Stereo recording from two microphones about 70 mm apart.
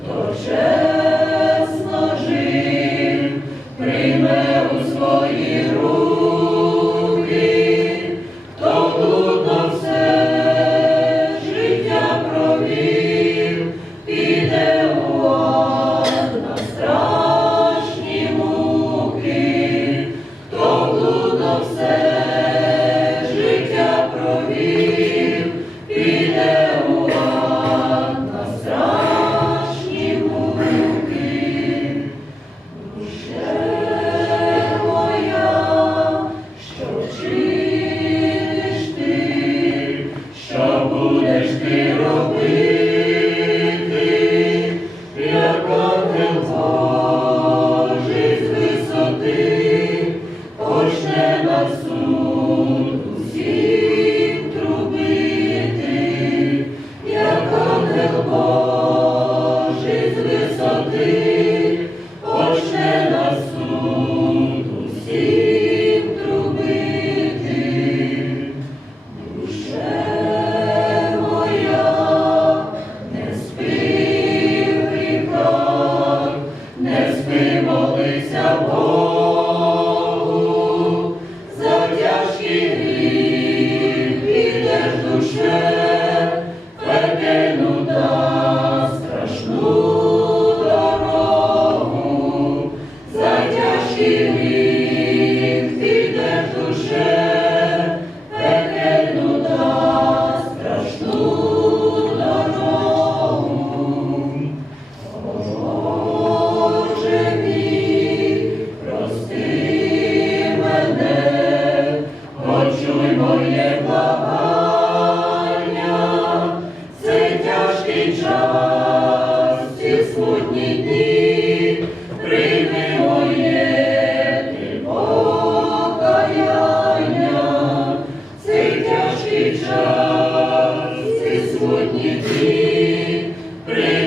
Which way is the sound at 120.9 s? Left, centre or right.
Centre.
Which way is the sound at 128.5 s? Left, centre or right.
Centre.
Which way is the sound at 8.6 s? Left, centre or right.
Centre.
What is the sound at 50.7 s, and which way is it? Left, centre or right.
Choir, centre.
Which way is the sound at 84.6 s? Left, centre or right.
Centre.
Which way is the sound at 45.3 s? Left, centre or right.
Centre.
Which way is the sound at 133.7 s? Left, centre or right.
Centre.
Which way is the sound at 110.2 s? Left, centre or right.
Centre.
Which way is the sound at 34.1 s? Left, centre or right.
Centre.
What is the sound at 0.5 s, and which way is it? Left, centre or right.
Choir, centre.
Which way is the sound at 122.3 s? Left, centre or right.
Centre.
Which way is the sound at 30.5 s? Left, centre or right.
Right.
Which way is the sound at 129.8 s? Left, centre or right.
Centre.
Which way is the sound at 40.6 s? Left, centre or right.
Centre.